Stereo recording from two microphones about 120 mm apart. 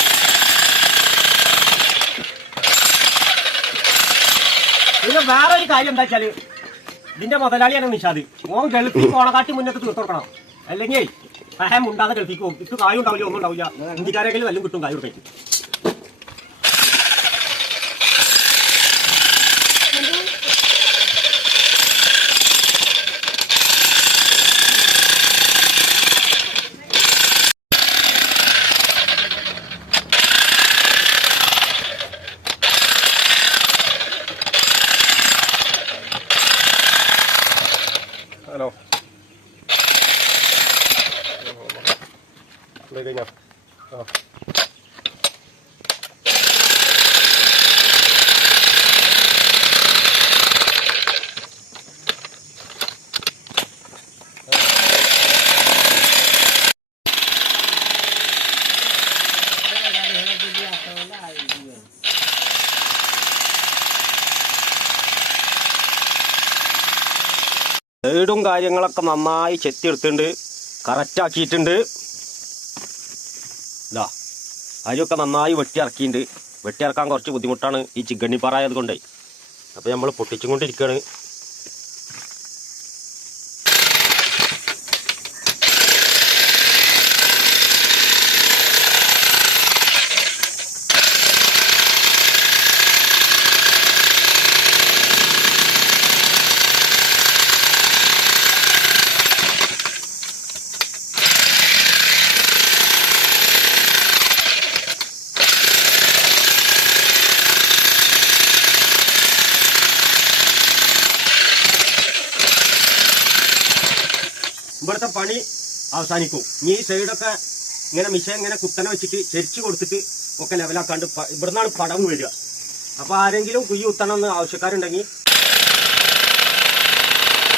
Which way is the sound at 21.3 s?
Centre (ahead or behind).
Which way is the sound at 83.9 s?
Centre (ahead or behind).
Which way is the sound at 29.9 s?
5° left (ahead or behind).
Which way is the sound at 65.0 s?
30° left (ahead or behind).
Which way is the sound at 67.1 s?
25° left (ahead or behind).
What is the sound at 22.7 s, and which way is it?
Coin, 5° left (ahead or behind).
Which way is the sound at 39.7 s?
45° left (ahead or behind).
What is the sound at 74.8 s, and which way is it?
Speech, centre (ahead or behind).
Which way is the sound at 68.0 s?
5° left (ahead or behind).